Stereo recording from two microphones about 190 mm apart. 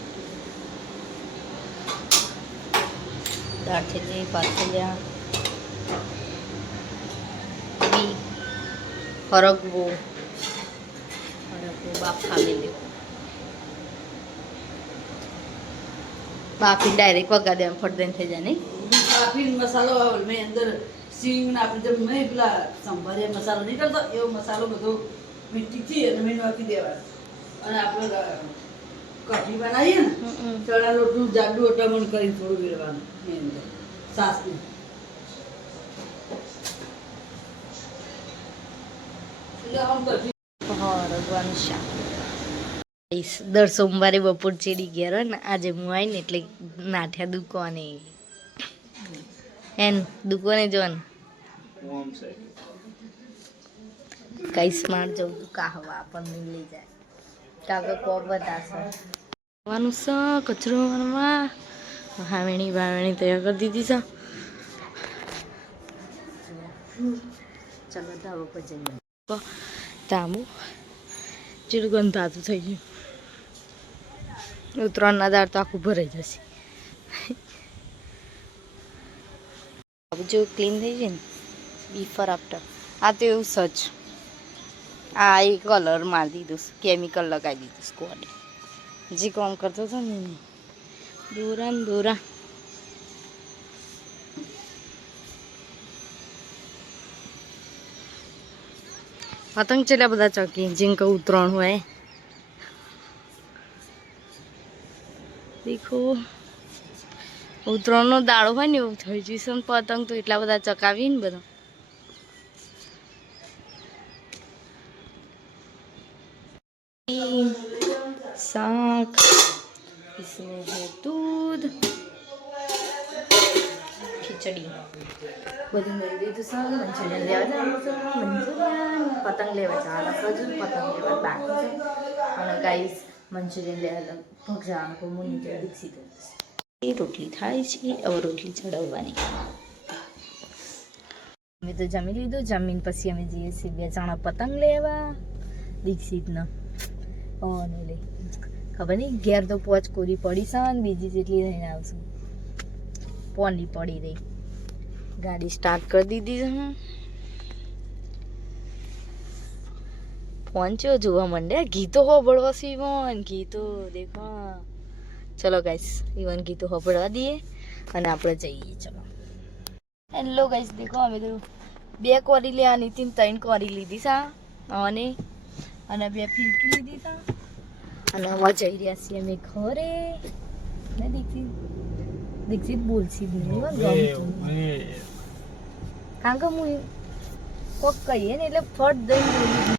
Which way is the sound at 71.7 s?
5° left (ahead or behind).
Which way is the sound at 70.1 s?
Centre (ahead or behind).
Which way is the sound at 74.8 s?
5° left (ahead or behind).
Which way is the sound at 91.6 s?
Centre (ahead or behind).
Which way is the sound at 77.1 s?
10° left (ahead or behind).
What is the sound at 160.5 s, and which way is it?
A woman's voice, 5° right (ahead or behind).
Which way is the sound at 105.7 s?
5° right (ahead or behind).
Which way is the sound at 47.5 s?
5° left (ahead or behind).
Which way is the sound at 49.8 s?
10° left (ahead or behind).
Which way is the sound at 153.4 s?
10° left (ahead or behind).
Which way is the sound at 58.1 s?
20° left (ahead or behind).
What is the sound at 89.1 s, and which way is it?
A woman's voice, 5° left (ahead or behind).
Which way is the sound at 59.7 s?
5° left (ahead or behind).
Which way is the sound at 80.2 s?
5° right (ahead or behind).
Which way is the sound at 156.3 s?
Centre (ahead or behind).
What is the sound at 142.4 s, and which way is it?
A woman's voice, 10° left (ahead or behind).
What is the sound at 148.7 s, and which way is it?
A woman's voice, 10° left (ahead or behind).